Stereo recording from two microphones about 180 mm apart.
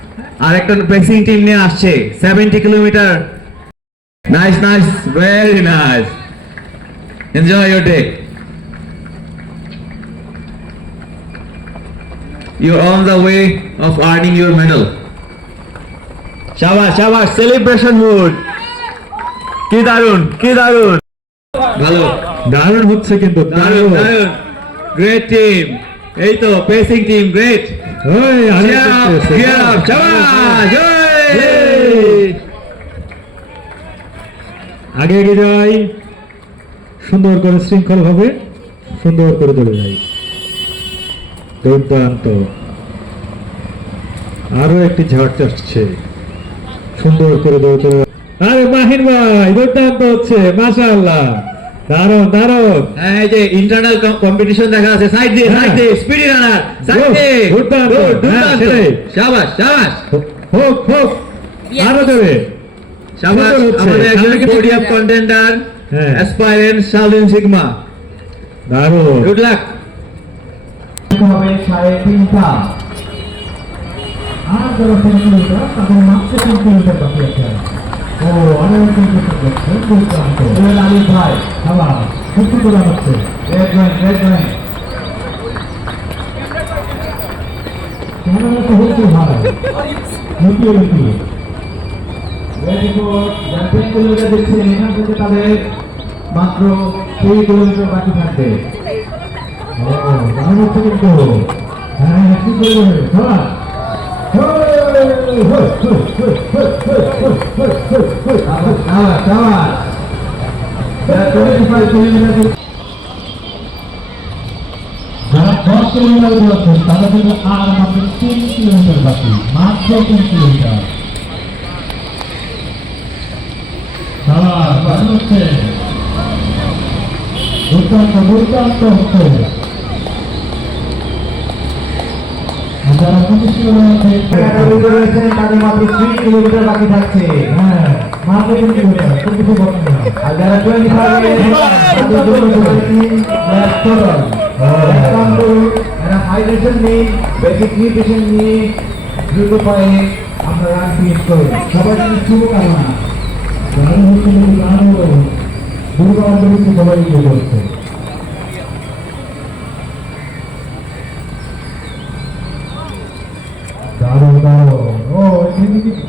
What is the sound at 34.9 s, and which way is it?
Speech, 65° right (ahead or behind).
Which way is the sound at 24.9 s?
70° right (ahead or behind).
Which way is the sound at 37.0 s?
65° right (ahead or behind).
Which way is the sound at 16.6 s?
45° right (ahead or behind).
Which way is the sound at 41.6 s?
60° right (ahead or behind).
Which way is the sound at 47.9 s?
55° right (ahead or behind).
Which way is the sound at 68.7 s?
60° right (ahead or behind).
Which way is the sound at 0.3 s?
65° right (ahead or behind).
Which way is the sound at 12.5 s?
70° right (ahead or behind).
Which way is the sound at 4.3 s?
70° right (ahead or behind).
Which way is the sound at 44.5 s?
60° right (ahead or behind).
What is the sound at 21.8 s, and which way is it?
A man's voice, 75° right (ahead or behind).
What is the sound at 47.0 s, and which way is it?
A man's voice, 65° right (ahead or behind).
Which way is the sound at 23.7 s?
70° right (ahead or behind).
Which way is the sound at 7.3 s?
60° right (ahead or behind).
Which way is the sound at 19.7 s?
5° left (ahead or behind).